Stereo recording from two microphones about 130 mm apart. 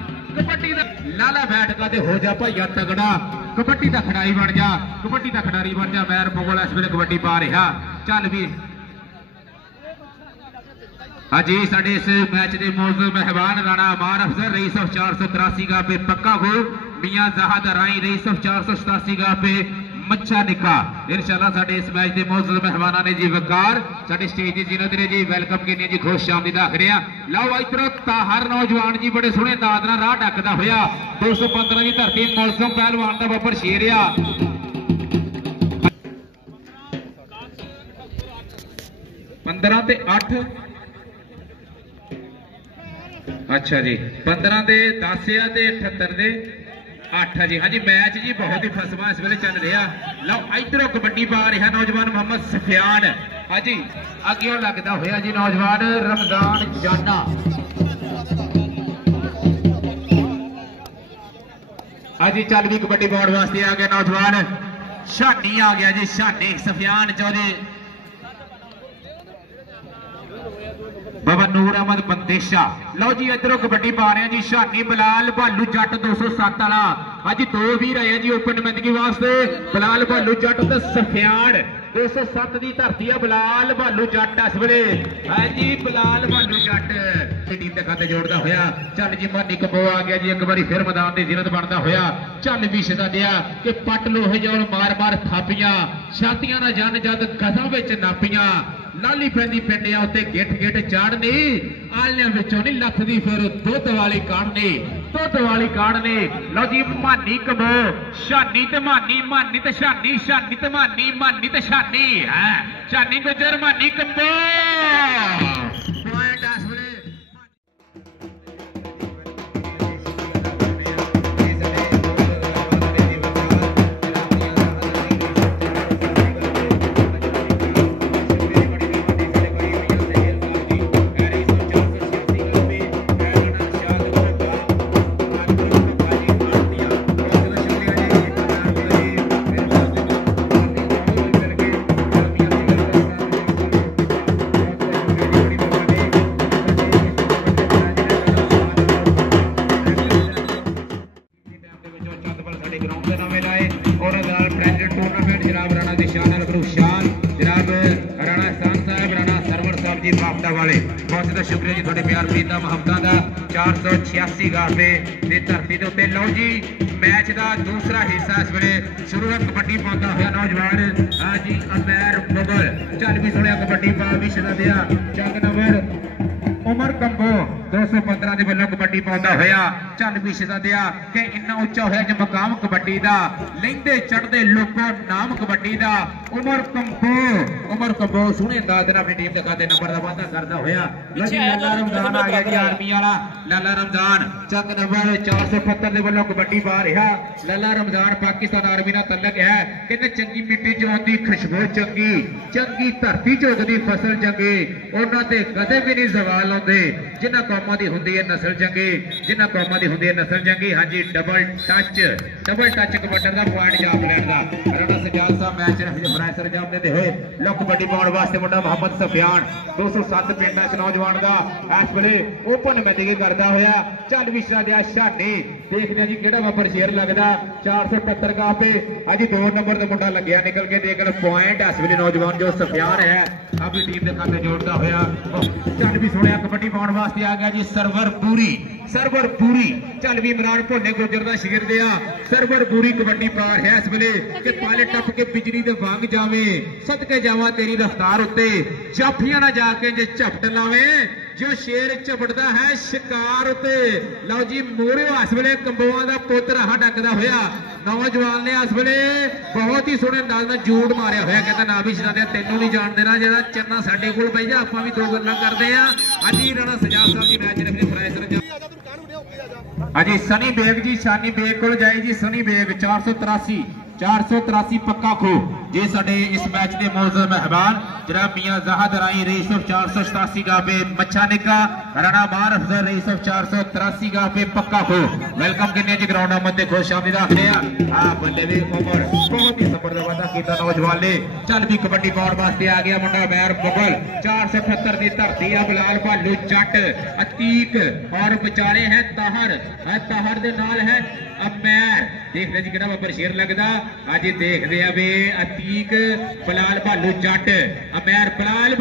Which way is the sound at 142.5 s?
15° left (ahead or behind).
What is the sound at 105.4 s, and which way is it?
A man's voice, 15° left (ahead or behind).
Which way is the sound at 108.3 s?
40° right (ahead or behind).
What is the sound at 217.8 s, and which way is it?
A man's voice, 65° left (ahead or behind).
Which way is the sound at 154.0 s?
80° right.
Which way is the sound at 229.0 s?
75° left (ahead or behind).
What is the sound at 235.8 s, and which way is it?
A man's voice, 30° left (ahead or behind).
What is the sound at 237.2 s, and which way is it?
Speech, 45° right (ahead or behind).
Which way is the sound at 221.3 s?
65° left (ahead or behind).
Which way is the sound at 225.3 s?
70° right (ahead or behind).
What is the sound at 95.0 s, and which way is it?
A man's voice, 40° left (ahead or behind).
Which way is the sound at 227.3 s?
90° left.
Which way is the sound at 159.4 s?
90° right.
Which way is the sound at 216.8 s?
45° left (ahead or behind).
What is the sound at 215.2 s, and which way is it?
Music, 90° right.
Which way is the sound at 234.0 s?
55° right (ahead or behind).